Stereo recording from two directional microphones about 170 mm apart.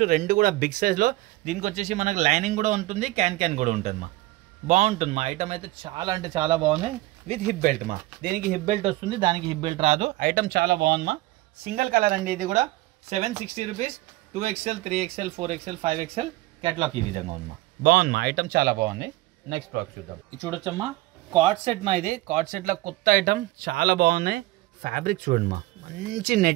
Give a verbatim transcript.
రెండు కూడా బిగ్ సైజ్లో. దీనికి వచ్చేసి మనకు లైనింగ్ కూడా ఉంటుంది, క్యాన్ క్యాన్ కూడా ఉంటుంది మా. బాగుంటుంది మా ఐటమ్ అయితే, చాలా అంటే చాలా బాగుంది. విత్ హిప్ బెల్ట్ మా. దీనికి హిప్ బెల్ట్ వస్తుంది, దానికి హిప్ బెల్ట్ రాదు. ఐటమ్ చాలా బాగుంది మా. సింగిల్ కలర్ అండి ఇది కూడా. Seven sixty rupees. Two XL, three XL, four XL, five XL catalogue ఈ విధంగా ఉంది మా. బాగుంది మా ఐటమ్, చాలా బాగుంది. నెక్స్ట్ ప్రోడక్ట్ చూద్దాం. ఇది చూడొచ్చమ్మా, కార్డ్ సెట్ మా. ఇది కార్డ్ సెట్లో కొత్త ఐటమ్, చాలా బాగున్నాయి. ఫ్యాబ్రిక్ చూడండి మా, మంచి నెట్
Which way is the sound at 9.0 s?
30° right (ahead or behind).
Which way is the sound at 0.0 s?
45° right (ahead or behind).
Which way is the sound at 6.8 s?
40° right (ahead or behind).